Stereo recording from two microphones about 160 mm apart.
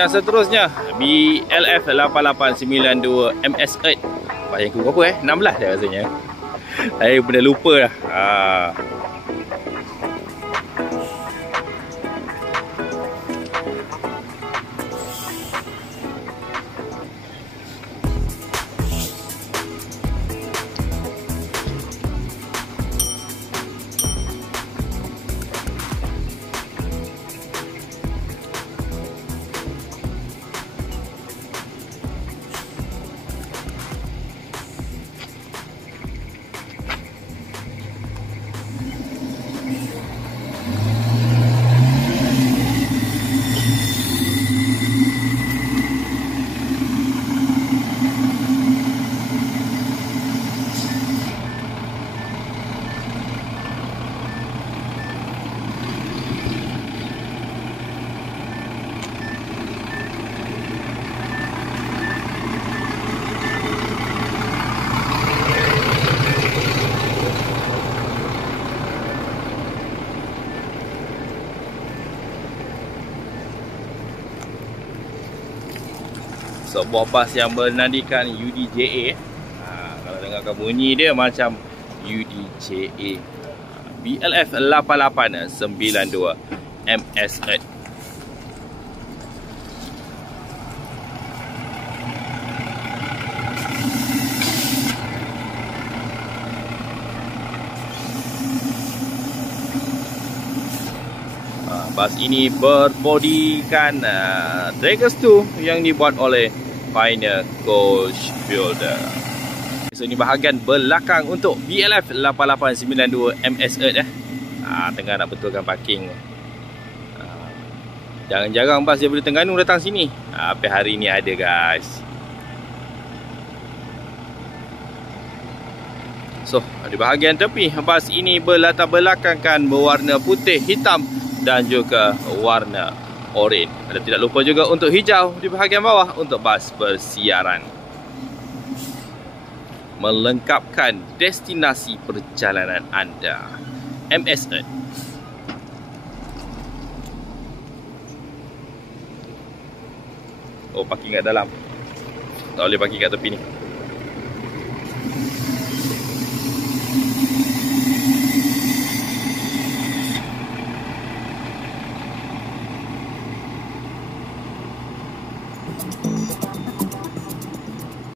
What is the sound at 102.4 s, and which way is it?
Speech, 5° right (ahead or behind).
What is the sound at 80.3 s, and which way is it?
Speech, centre (ahead or behind).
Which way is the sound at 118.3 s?
Centre (ahead or behind).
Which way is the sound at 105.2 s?
5° right (ahead or behind).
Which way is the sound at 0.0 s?
Centre (ahead or behind).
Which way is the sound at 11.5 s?
Centre (ahead or behind).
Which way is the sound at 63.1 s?
5° left (ahead or behind).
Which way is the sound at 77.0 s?
Centre (ahead or behind).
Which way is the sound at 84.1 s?
Centre (ahead or behind).